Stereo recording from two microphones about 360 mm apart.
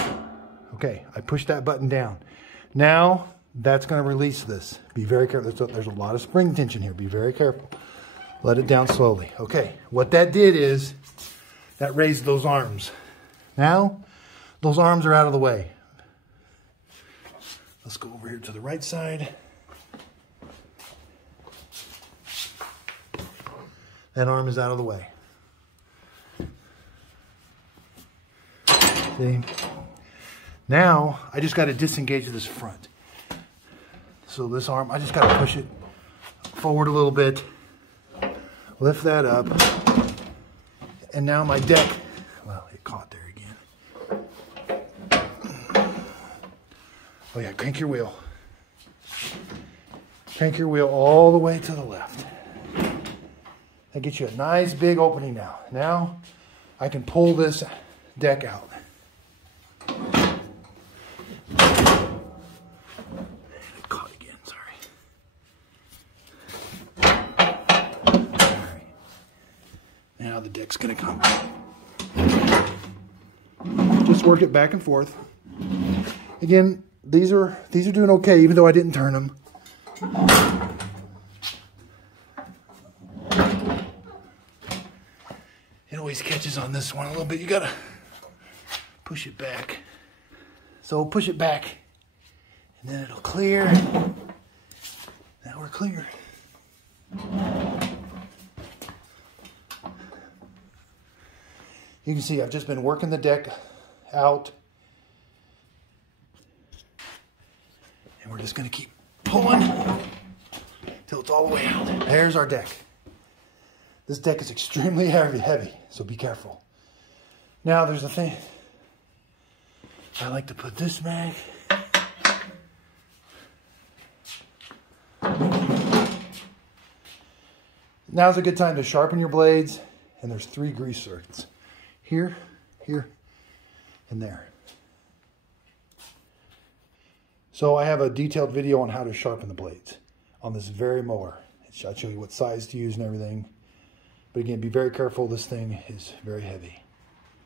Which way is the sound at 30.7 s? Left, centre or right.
Centre.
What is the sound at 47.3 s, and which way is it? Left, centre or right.
Speech, centre.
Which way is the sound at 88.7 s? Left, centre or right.
Centre.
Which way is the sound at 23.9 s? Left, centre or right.
Centre.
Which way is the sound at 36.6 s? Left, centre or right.
Centre.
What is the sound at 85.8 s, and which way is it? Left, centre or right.
Speech, centre.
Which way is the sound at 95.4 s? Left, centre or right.
Centre.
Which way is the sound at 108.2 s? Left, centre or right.
Centre.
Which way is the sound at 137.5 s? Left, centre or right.
Centre.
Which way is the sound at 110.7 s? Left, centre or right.
Right.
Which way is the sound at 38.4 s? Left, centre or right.
Centre.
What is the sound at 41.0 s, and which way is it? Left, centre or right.
Speech, centre.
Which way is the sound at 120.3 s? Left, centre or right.
Centre.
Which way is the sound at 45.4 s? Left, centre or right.
Centre.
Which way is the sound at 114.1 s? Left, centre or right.
Centre.